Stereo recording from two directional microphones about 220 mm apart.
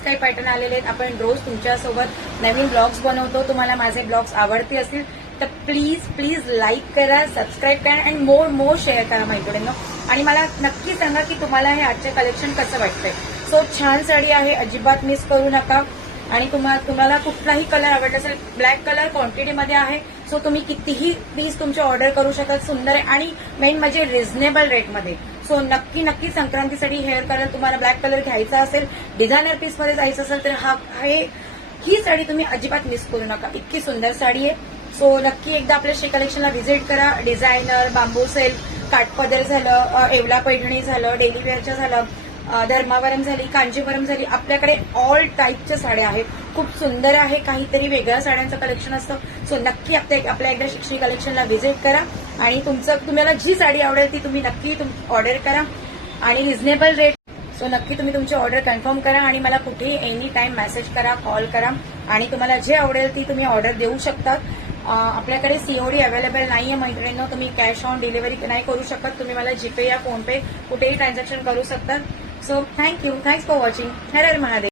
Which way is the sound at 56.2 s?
15° left (ahead or behind).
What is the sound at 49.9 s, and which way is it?
A woman's voice, 15° left (ahead or behind).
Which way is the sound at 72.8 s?
15° left (ahead or behind).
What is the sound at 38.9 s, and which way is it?
A woman's voice, 15° left (ahead or behind).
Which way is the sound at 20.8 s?
10° left (ahead or behind).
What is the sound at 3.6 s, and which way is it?
A woman's voice, 15° left (ahead or behind).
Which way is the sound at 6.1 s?
15° left (ahead or behind).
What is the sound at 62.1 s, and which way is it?
A woman's voice, 15° left (ahead or behind).